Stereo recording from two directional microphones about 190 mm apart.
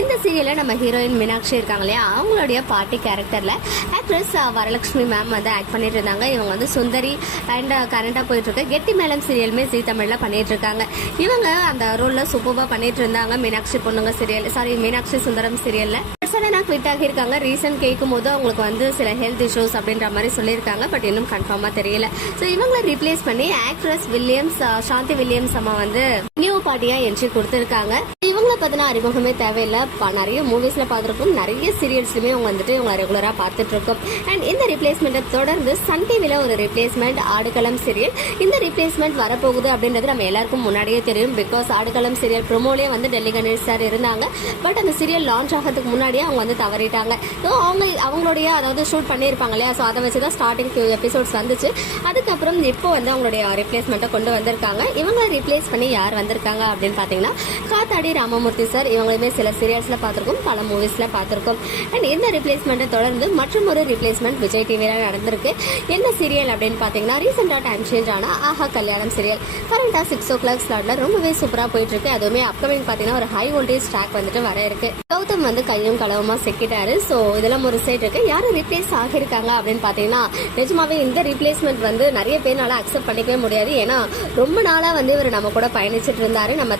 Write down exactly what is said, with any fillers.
இந்த சீரியலில் நம்ம ஹீரோயின் மீனாட்சி இருக்காங்க இல்லையா, அவங்களுடைய பாட்டி கேரக்டரில் ஆக்ட்ரஸ் வரலட்சுமி மேம் வந்து ஆக்ட் பண்ணிட்டு இருந்தாங்க. இவங்க வந்து சுந்தரி அண்ட் கரண்டாக போயிட்டு இருக்க கெட்டி மேளம் சீரியலுமே ஜீ தமிழில் பண்ணிட்டு இருக்காங்க. இவங்க அந்த ரோலில் சூப்பராக பண்ணிட்டு இருந்தாங்க. மீனாட்சி பொண்ணுங்க சீரியல் சாரி மீனாட்சி சுந்தரம் சீரியலில் சடனாக குவிட் ஆகியிருக்காங்க. ரீசன் கேட்கும் போது அவங்களுக்கு வந்து சில ஹெல்த் இஷ்யூஸ் அப்படின்ற மாதிரி சொல்லியிருக்காங்க. பட் இன்னும் கன்ஃபார்மாக தெரியல. ஸோ இவங்களை ரீப்ளேஸ் பண்ணி ஆக்ட்ரஸ் வில்லியம்ஸ் சாந்தி வில்லியம்ஸ் அம்மா வந்து நியூ பாட்டியாக என்ட்ரி கொடுத்துருக்காங்க. இவங்களை பற்றின அறிமுகமே தேவையில்லை. நிறைய மூவிஸில் பார்த்துருக்கோம், நிறைய சீரியல்ஸ்லுமே அவங்க வந்துட்டு இவங்க ரெகுலராக பார்த்துட்டு இருக்கோம். அண்ட் இந்த ரிப்ளேஸ்மெண்ட்டை தொடர்ந்து சன் டிவியில் ஒரு ரிப்ளேஸ்மெண்ட் ஆடுகளம் சீரியல். இந்த ரிப்ளேஸ்மெண்ட் வரப்போகுது அப்படின்றது நம்ம எல்லாருக்கும் முன்னாடியே தெரியும். பிகாஸ் ஆடுகளம் சீரியல் ப்ரோமோலேயே வந்து டெல்லி கணேஷ் சார் இருந்தாங்க. பட் அந்த சீரியல் லான்ச் ஆகிறதுக்கு முன்னாடியே அவங்க வந்து தவறிட்டாங்க. ஸோ அவங்க அவங்களுடைய அதாவது ஷூட் பண்ணியிருப்பாங்க இல்லையா, ஸோ அதை வச்சு தான் ஸ்டார்டிங் ஃபியூ எபிசோட்ஸ் வந்துச்சு. அதுக்கப்புறம் இப்போ வந்து அவங்களுடைய ரிப்ளேஸ்மெண்ட்டை கொண்டு வந்திருக்காங்க. இவங்களை ரிப்ளேஸ் பண்ணி யார் வந்திருக்காங்க அப்படின்னு பார்த்தீங்கன்னா காத்தாடி ராமமூர்த்தி சார். இவங்களுமே சில சீரியல்ஸில் பார்த்துருக்கோம், பல மூவிஸில் பார்த்துருக்கோம். அண்ட் இந்த ரிப்ளேஸ்மெண்ட்டை தொடர்ந்து மற்றும் ஒரு ரிப்ளேஸ்மெண்ட் விஜய் டிவியில் நடந்திருக்கு. என்ன சீரியல் அப்படின்னு பார்த்தீங்கன்னா ரீசெண்டாக டைம் சேஞ்ச் ஆனால் ஆஹா கல்யாணம் சீரியல் கரண்டாக சிக்ஸ் ஓ கிளாக் ஸ்லாட்டில் ரொம்பவே சூப்பராக போயிட்டு இருக்கு. அதுவுமே அப்கமிங் பார்த்தீங்கன்னா ஒரு ஹை வோல்டேஜ் ட்ராக் வந்துட்டு வர இருக்கு. கௌதம் வந்து கையும் களவுமா செக்கிட்டாரு. ஸோ இதெல்லாம் ஒரு சைட் இருக்கு. யாரும் ரிப்ளேஸ் ஆகியிருக்காங்க அப்படின்னு பார்த்தீங்கன்னா நிஜமாவே இந்த ரிப்ளேஸ்மெண்ட் வந்து நிறைய பேர்னால அக்செப்ட் பண்ணிக்கவே முடியாது. ஏன்னா ரொம்ப நாளாக வந்து இவர் நம்ம கூட பயணிச்சுட்டு இருந்தாரு. நம்ம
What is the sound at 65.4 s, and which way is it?
A woman's voice, 25° right (ahead or behind).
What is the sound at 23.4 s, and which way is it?
Speech, 40° right (ahead or behind).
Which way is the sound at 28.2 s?
25° right (ahead or behind).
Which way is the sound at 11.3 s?
45° right (ahead or behind).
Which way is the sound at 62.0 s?
30° right (ahead or behind).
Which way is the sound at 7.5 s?
40° right (ahead or behind).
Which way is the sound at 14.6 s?
40° right (ahead or behind).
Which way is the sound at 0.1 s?
45° right (ahead or behind).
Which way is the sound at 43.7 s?
30° right (ahead or behind).